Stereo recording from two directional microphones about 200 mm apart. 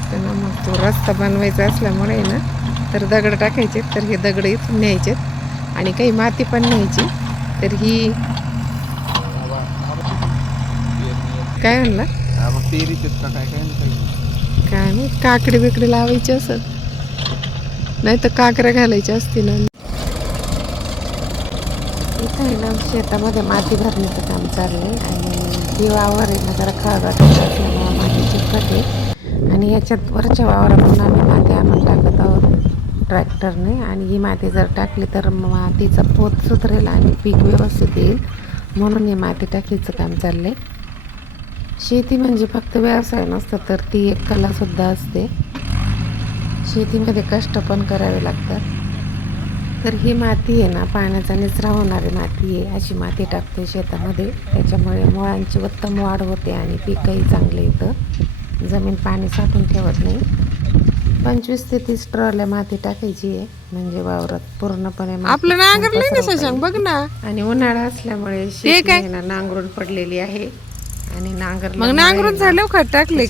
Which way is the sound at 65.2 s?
Centre (ahead or behind).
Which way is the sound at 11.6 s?
Centre (ahead or behind).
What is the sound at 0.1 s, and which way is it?
Speech, 5° right (ahead or behind).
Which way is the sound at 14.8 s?
35° right (ahead or behind).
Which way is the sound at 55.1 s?
10° left (ahead or behind).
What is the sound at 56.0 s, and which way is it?
A woman's voice, 10° left (ahead or behind).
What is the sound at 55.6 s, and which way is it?
Speech, 5° right (ahead or behind).